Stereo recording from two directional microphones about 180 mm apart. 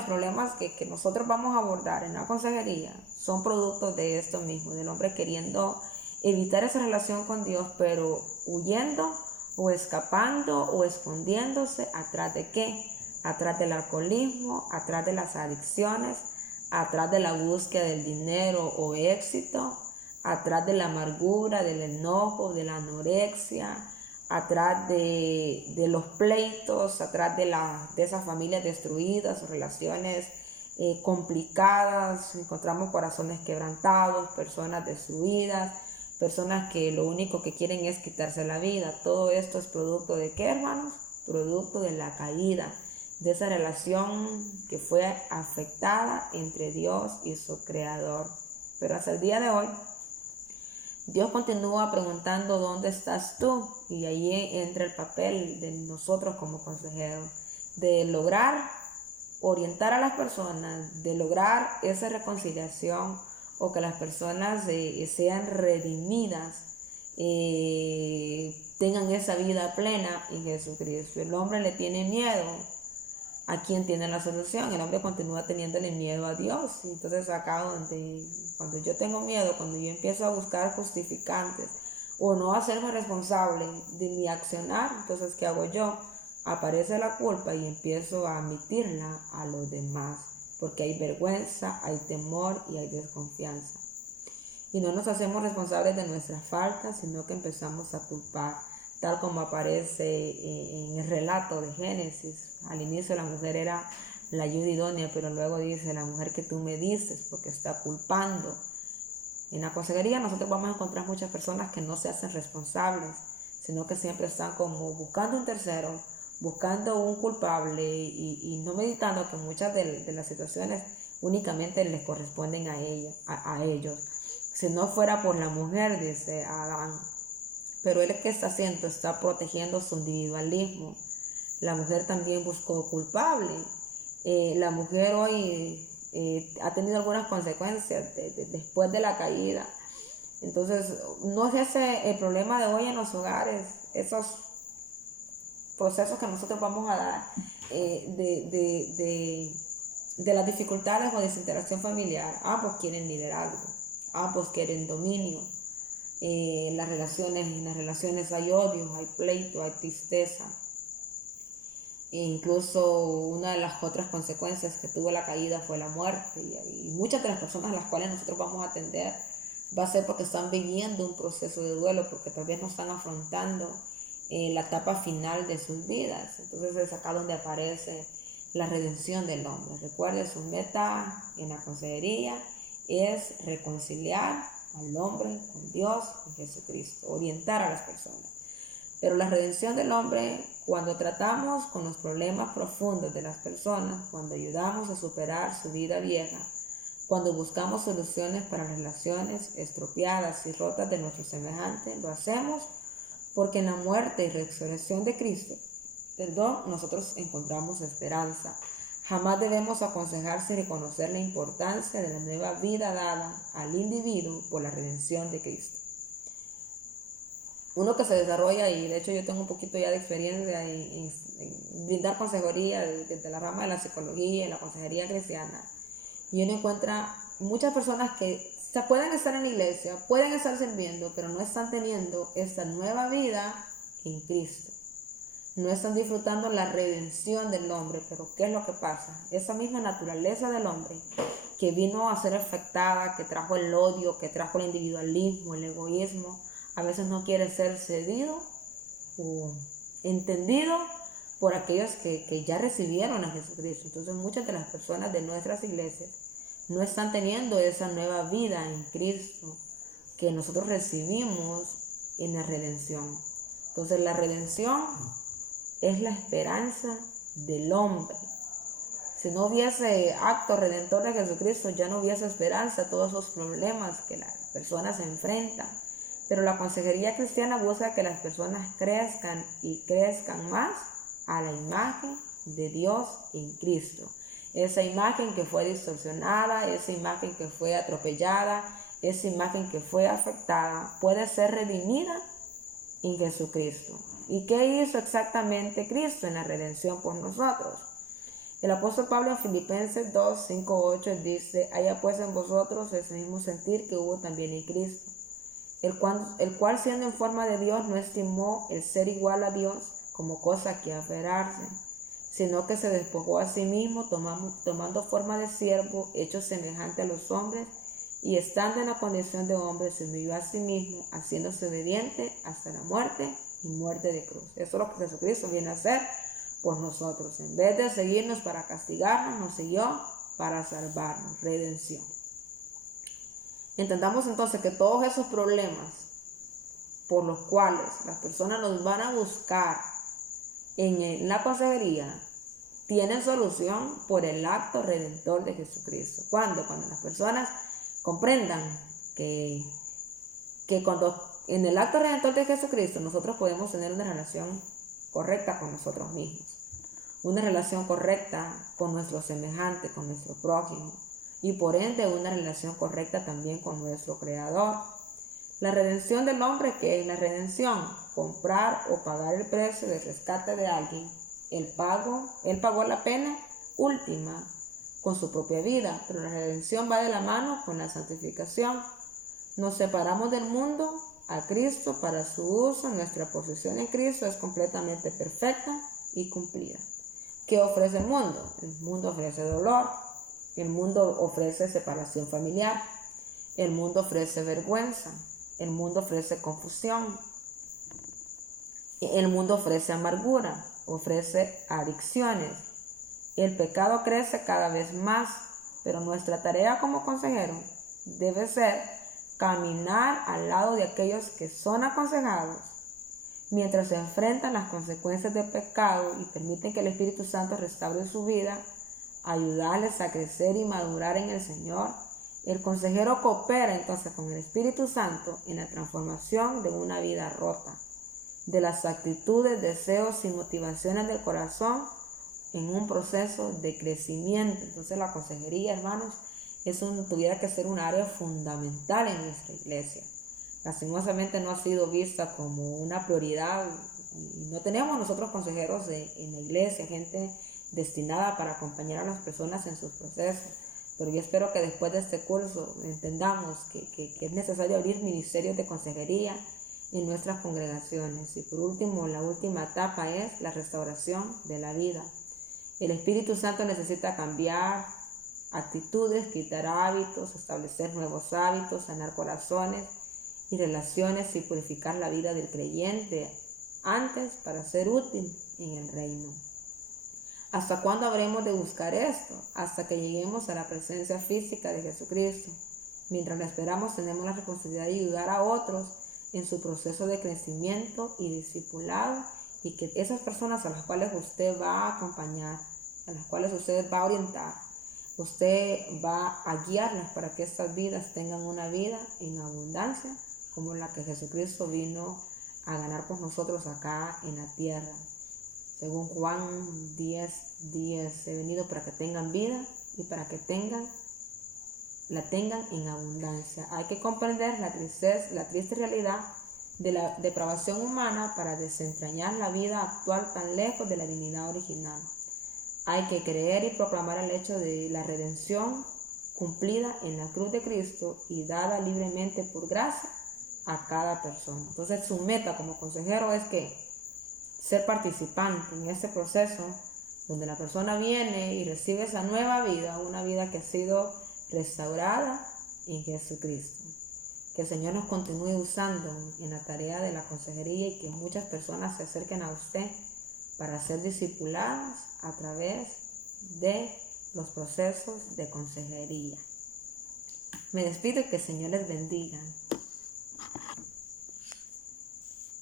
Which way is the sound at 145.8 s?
20° right (ahead or behind).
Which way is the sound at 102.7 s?
20° right (ahead or behind).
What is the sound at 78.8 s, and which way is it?
Speech, 20° right (ahead or behind).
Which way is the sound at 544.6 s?
20° right (ahead or behind).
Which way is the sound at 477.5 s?
20° right (ahead or behind).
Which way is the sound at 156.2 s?
20° right (ahead or behind).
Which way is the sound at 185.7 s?
25° right (ahead or behind).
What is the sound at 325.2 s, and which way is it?
Speech, 15° right (ahead or behind).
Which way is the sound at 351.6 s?
20° right (ahead or behind).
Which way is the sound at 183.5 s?
25° right (ahead or behind).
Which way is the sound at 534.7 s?
20° right (ahead or behind).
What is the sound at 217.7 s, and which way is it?
A woman's voice, 20° right (ahead or behind).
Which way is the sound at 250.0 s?
15° right (ahead or behind).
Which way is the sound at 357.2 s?
20° right (ahead or behind).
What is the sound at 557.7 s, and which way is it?
Speech, 20° right (ahead or behind).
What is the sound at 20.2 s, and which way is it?
Speech, 20° right (ahead or behind).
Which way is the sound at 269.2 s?
15° right (ahead or behind).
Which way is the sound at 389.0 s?
20° right (ahead or behind).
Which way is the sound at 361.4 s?
20° right (ahead or behind).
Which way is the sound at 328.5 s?
15° right (ahead or behind).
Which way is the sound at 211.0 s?
20° right (ahead or behind).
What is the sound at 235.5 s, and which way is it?
Speech, 20° right (ahead or behind).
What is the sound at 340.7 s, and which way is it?
Speech, 15° right (ahead or behind).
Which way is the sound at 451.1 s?
20° right (ahead or behind).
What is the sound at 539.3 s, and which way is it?
Speech, 20° right (ahead or behind).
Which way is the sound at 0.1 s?
20° right (ahead or behind).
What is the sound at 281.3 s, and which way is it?
Speech, 15° right (ahead or behind).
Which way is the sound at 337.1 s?
20° right (ahead or behind).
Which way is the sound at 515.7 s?
20° right (ahead or behind).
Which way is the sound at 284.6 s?
15° right (ahead or behind).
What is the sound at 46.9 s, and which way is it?
Speech, 20° right (ahead or behind).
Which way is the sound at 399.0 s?
15° right (ahead or behind).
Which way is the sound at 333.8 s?
15° right (ahead or behind).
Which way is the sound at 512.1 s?
20° right (ahead or behind).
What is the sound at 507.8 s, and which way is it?
Speech, 15° right (ahead or behind).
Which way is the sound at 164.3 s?
20° right (ahead or behind).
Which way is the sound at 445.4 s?
20° right (ahead or behind).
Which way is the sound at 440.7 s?
20° right (ahead or behind).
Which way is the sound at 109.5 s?
20° right (ahead or behind).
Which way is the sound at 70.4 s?
20° right (ahead or behind).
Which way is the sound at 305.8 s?
15° right (ahead or behind).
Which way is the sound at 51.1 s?
15° right (ahead or behind).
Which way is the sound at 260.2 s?
15° right (ahead or behind).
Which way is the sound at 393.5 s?
20° right (ahead or behind).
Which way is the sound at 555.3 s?
20° right (ahead or behind).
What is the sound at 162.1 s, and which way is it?
A woman's voice, 20° right (ahead or behind).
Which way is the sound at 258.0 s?
15° right (ahead or behind).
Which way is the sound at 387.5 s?
20° right (ahead or behind).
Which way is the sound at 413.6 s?
15° right (ahead or behind).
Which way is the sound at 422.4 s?
15° right (ahead or behind).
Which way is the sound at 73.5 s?
20° right (ahead or behind).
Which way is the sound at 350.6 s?
15° right (ahead or behind).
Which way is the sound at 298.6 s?
15° right (ahead or behind).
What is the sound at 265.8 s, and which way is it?
A woman's voice, 15° right (ahead or behind).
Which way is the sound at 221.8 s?
20° right (ahead or behind).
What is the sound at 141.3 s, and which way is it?
A woman's voice, 15° right (ahead or behind).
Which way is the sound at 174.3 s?
25° right (ahead or behind).